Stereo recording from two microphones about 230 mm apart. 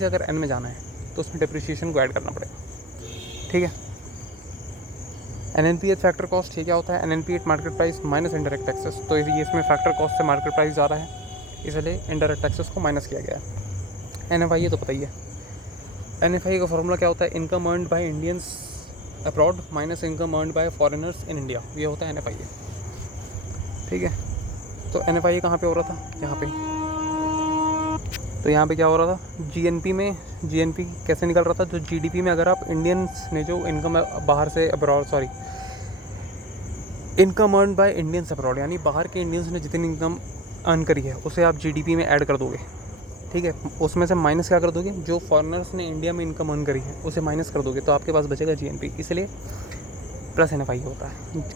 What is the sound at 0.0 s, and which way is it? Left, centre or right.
Speech, centre.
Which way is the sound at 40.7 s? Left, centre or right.
Right.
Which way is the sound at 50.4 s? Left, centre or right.
Right.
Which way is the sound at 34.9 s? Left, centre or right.
Centre.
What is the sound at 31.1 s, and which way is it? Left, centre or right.
Speech, right.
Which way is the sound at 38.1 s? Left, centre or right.
Right.